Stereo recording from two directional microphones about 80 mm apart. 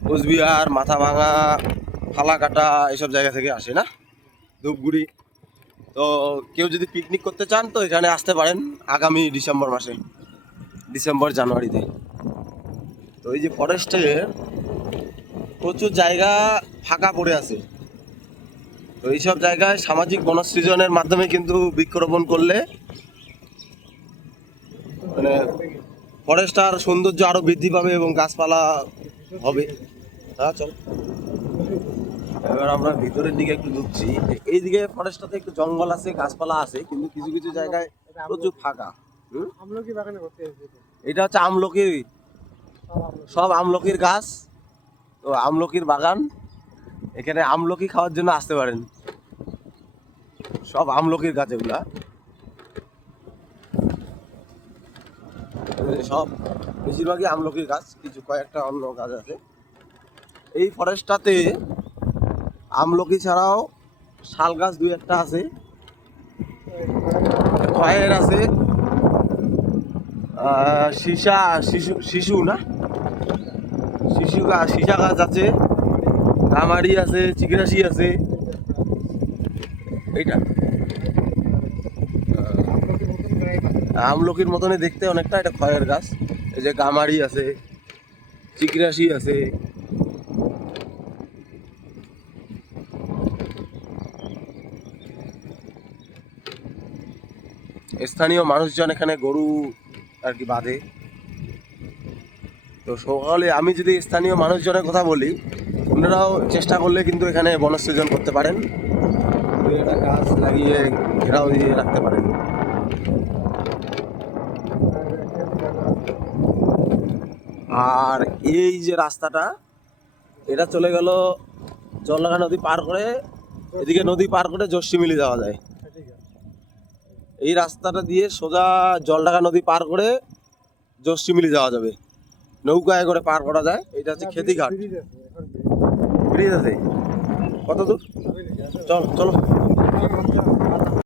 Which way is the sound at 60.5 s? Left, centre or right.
Left.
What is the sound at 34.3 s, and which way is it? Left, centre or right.
A man's voice, centre.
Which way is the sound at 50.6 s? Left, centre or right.
Left.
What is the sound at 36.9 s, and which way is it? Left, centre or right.
Speech, left.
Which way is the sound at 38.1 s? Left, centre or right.
Left.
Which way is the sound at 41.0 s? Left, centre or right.
Left.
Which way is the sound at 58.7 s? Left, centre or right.
Left.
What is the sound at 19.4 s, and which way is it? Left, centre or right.
A man's voice, right.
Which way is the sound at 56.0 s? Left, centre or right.
Centre.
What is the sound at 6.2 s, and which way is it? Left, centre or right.
Speech, right.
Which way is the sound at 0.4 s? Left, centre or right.
Right.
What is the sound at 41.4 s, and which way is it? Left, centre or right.
A man's voice, centre.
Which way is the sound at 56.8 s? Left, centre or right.
Right.